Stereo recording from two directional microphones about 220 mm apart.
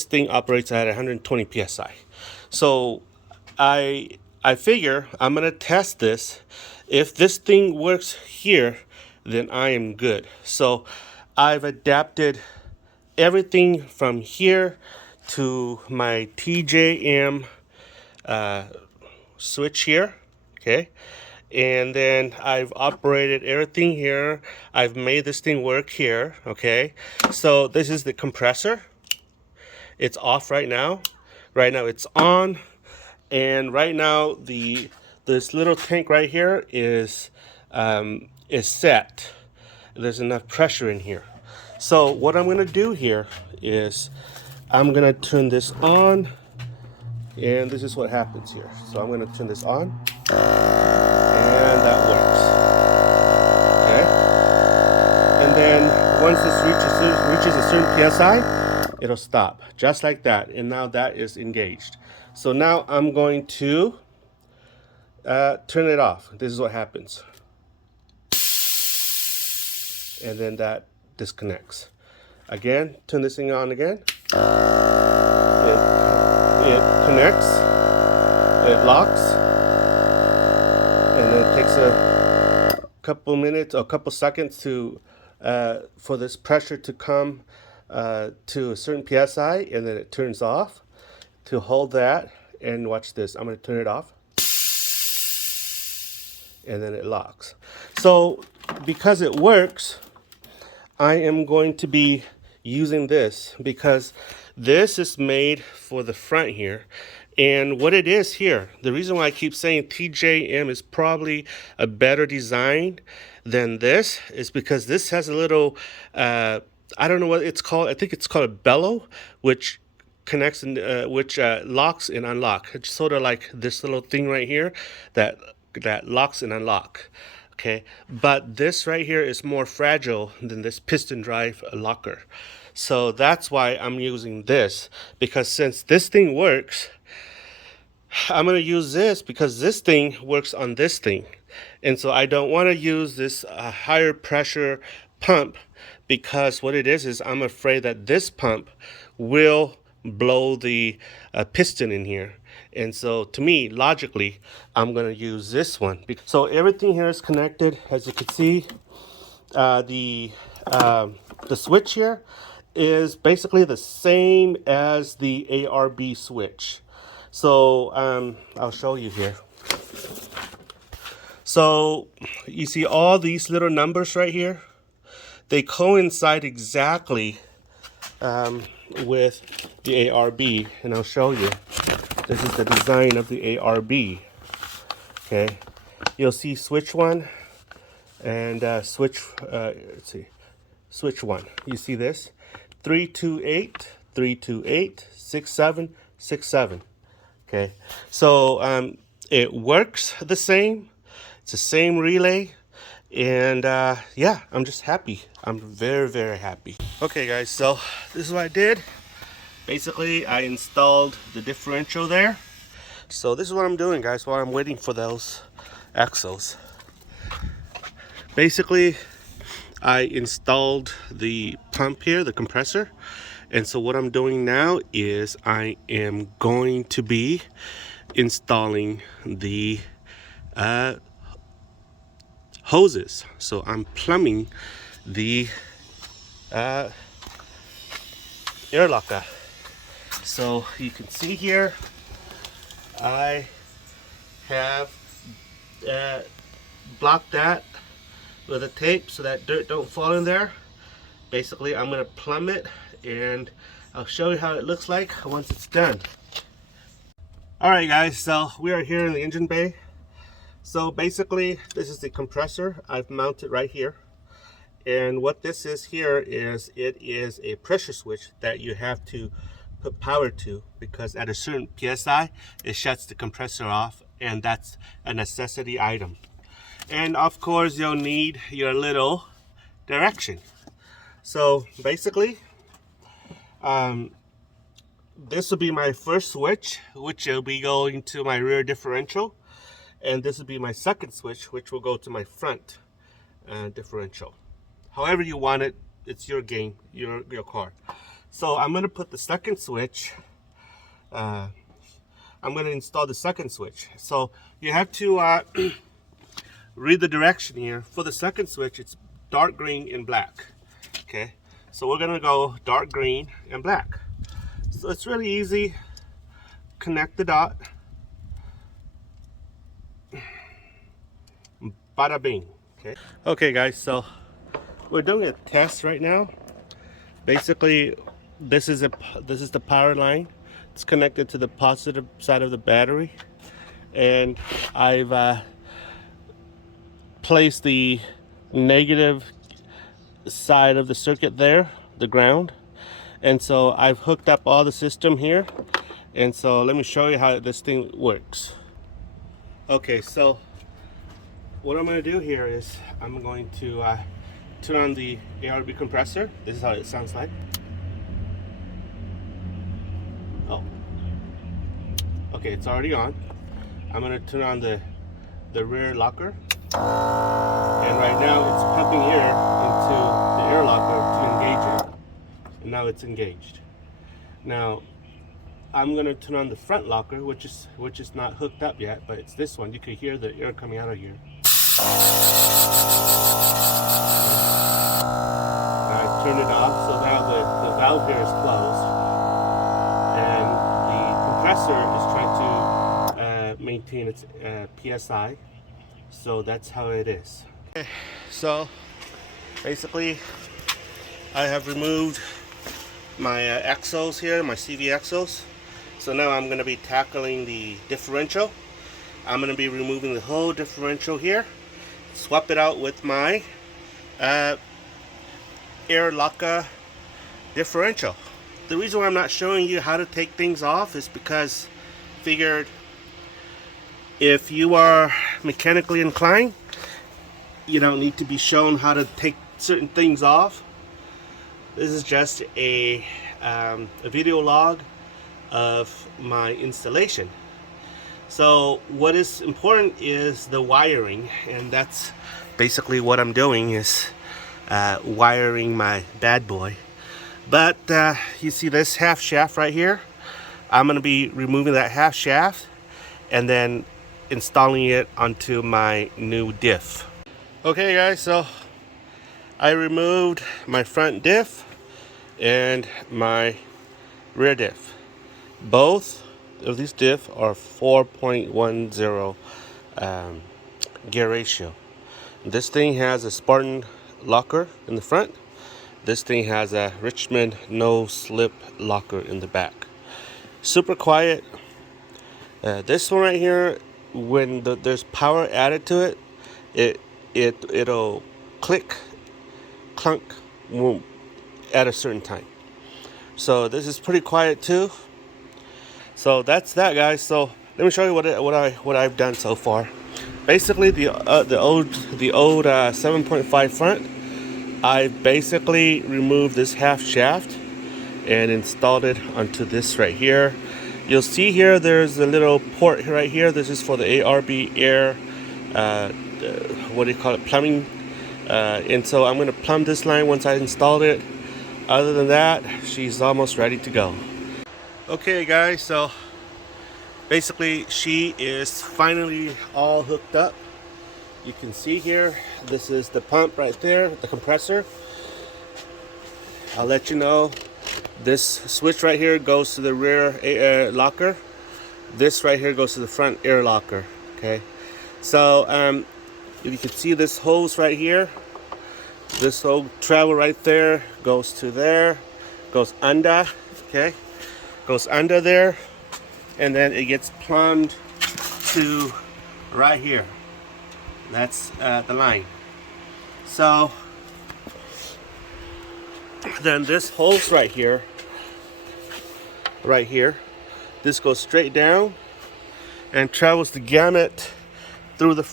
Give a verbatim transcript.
thing operates at one hundred twenty P S I. So I I figure I'm gonna test this. If this thing works here, then I am good. So I've adapted everything from here to my T J M uh, switch here, okay? And then I've operated everything here. I've made this thing work here, okay? So this is the compressor. It's off right now. Right now it's on. And right now the this little tank right here is um, is set. There's enough pressure in here. So what I'm gonna do here is I'm gonna turn this on, and this is what happens here. So I'm gonna turn this on, and that works. Okay. And then once this reaches reaches a certain P S I, it'll stop, just like that. And now that is engaged. So now I'm going to uh, turn it off. This is what happens. And then that disconnects. Again, turn this thing on again. It, it connects, it locks, and then it takes a couple minutes or a couple seconds to uh, for this pressure to come uh, to a certain P S I, and then it turns off. To hold that, and watch this. I'm going to turn it off, and then it locks. So because it works, I am going to be using this, because this is made for the front here. And what it is here, the reason why I keep saying T J M is probably a better design than this is because this has a little, uh, I don't know what it's called. I think it's called a bellow, which connects and uh, which uh, locks and unlock. It's sort of like this little thing right here that that locks and unlock. Okay, but this right here is more fragile than this piston drive locker. So that's why I'm using this, because since this thing works, I'm going to use this because this thing works on this thing. And so I don't want to use this uh, higher pressure pump, because what it is is I'm afraid that this pump will blow the uh, piston in here. And so to me, logically, I'm going to use this one. So everything here is connected. As you can see, uh, the uh, the switch here is basically the same as the A R B switch. So um, I'll show you here. So you see all these little numbers right here? They coincide exactly um, with the A R B, and I'll show you. This is the design of the A R B. Okay, you'll see switch one and uh, switch. Uh, let's see, switch one. You see this? Three two eight, three two eight, six seven, six seven. Okay, so um, it works the same. It's the same relay, and uh, yeah, I'm just happy. I'm very very happy. Okay, guys, so this is what I did. Basically, I installed the differential there. So this is what I'm doing, guys, while I'm waiting for those axles. Basically, I installed the pump here, the compressor. And so what I'm doing now is I am going to be installing the uh, hoses. So I'm plumbing the uh, air locker. So you can see here, I have uh, blocked that with a tape so that dirt don't fall in there. Basically, I'm going to plumb it, and I'll show you how it looks like once it's done. Alright guys, so we are here in the engine bay. So basically, this is the compressor. I've mounted right here. And what this is here is it is a pressure switch that you have to put power to, because at a certain P S I it shuts the compressor off, and that's a necessity item. And of course you'll need your little direction. So basically um, this will be my first switch, which will be going to my rear differential, and this will be my second switch, which will go to my front. and differential. However you want it, it's your game, your, your car. So I'm gonna put the second switch, uh, I'm gonna install the second switch. So you have to uh, read the direction here. For the second switch, it's dark green and black, okay? So we're gonna go dark green and black. So it's really easy. Connect the dot. Bada bing, okay? Okay guys, so we're doing a test right now. Basically, this is a this is the power line. It's connected to the positive side of the battery, and I've uh, placed the negative side of the circuit there, the ground, and so I've hooked up all the system here. And so let me show you how this thing works. Okay, so what I'm going to do here is I'm going to uh, turn on the A R B compressor. This is how it sounds like. Oh, okay, it's already on. I'm going to turn on the the rear locker, and right now it's pumping air into the air locker to engage it, and now it's engaged. Now I'm going to turn on the front locker, which is which is not hooked up yet, but it's this one. You can hear the air coming out of here. And I turn it off, so now the, the valve here is closed, and the compressor is trying to uh, maintain its uh, P S I. So that's how it is. Okay, so basically I have removed my uh, exos here, my C V exos. So now I'm going to be tackling the differential. I'm going to be removing the whole differential here, swap it out with my uh, air locker differential. The reason why I'm not showing you how to take things off is because I figured if you are mechanically inclined, you don't need to be shown how to take certain things off. This is just a, um, a video log of my installation. So what is important is the wiring, and that's basically what I'm doing, is uh, wiring my bad boy. But uh, you see this half shaft right here? I'm going to be removing that half shaft and then installing it onto my new diff. Okay guys, so I removed my front diff and my rear diff. Both of these diff are four point one zero um, gear ratio. This thing has a Spartan locker in the front. This thing has a Richmond no slip locker in the back. Super quiet. Uh, this one right here, when the, there's power added to it, it it it'll click, clunk at a certain time. So this is pretty quiet too. So that's that, guys. So let me show you what it, what I what I've done so far. Basically, the uh, the old the old uh, seven point five front, I basically removed this half shaft and installed it onto this right here. You'll see here there's a little port right here. This is for the A R B air, uh, what do you call it, plumbing. Uh, and so I'm going to plumb this line once I installed it. Other than that, she's almost ready to go. Okay guys, so basically she is finally all hooked up. You can see here, this is the pump right there, the compressor. I'll let you know, this switch right here goes to the rear air locker. This right here goes to the front air locker. Okay, so um, you can see this hose right here. This whole travel right there goes to there, goes under, okay, goes under there, and then it gets plumbed to right here. That's uh, the line. So then this hose right here, right here, this goes straight down and travels the gamut through the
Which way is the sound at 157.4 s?
25° right (ahead or behind).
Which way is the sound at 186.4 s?
10° right (ahead or behind).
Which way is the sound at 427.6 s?
20° right (ahead or behind).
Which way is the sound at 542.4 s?
45° right (ahead or behind).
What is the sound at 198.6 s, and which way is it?
Speech, centre (ahead or behind).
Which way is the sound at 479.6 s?
5° left (ahead or behind).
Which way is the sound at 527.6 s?
Centre (ahead or behind).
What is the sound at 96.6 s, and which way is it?
Speech, 15° right (ahead or behind).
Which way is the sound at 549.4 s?
40° right (ahead or behind).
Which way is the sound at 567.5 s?
35° right (ahead or behind).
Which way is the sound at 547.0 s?
45° right (ahead or behind).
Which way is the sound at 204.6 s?
10° right (ahead or behind).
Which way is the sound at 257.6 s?
5° left (ahead or behind).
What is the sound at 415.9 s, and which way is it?
Speech, 5° left (ahead or behind).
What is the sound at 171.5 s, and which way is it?
Speech, 10° left (ahead or behind).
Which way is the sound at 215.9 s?
10° left (ahead or behind).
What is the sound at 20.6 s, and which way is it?
Speech, 5° left (ahead or behind).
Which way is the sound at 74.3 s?
30° left (ahead or behind).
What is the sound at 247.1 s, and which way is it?
Speech, 25° right (ahead or behind).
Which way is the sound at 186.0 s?
10° right (ahead or behind).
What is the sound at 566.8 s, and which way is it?
Speech, 20° right (ahead or behind).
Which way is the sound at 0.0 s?
Centre (ahead or behind).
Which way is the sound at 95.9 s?
40° left (ahead or behind).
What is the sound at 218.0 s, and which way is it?
Speech, 5° left (ahead or behind).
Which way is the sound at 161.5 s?
25° right (ahead or behind).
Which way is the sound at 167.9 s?
20° right (ahead or behind).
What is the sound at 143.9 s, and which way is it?
Speech, centre (ahead or behind).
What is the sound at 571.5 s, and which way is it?
Speech, 45° right (ahead or behind).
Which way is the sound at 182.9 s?
10° right (ahead or behind).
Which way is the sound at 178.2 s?
20° right (ahead or behind).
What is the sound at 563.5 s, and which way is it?
Speech, 20° right (ahead or behind).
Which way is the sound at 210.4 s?
35° right (ahead or behind).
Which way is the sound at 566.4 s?
Centre (ahead or behind).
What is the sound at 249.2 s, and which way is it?
Speech, 25° right (ahead or behind).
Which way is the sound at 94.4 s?
40° left (ahead or behind).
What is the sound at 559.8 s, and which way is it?
Speech, 20° right (ahead or behind).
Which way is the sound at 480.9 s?
5° left (ahead or behind).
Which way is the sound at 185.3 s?
10° right (ahead or behind).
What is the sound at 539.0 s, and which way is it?
Speech, 45° right (ahead or behind).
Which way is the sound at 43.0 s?
25° right (ahead or behind).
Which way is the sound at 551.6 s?
25° right (ahead or behind).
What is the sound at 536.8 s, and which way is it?
Speech, 45° right (ahead or behind).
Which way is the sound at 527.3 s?
Centre (ahead or behind).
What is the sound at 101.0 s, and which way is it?
Speech, 15° right (ahead or behind).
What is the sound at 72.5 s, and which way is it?
Speech, 15° right (ahead or behind).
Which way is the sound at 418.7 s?
5° right (ahead or behind).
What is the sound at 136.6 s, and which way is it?
Speech, 5° right (ahead or behind).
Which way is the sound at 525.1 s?
Centre (ahead or behind).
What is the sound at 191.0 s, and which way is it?
Speech, 10° right (ahead or behind).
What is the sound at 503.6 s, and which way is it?
A man's voice, 5° left (ahead or behind).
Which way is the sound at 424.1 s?
5° right (ahead or behind).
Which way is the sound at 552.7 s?
40° right (ahead or behind).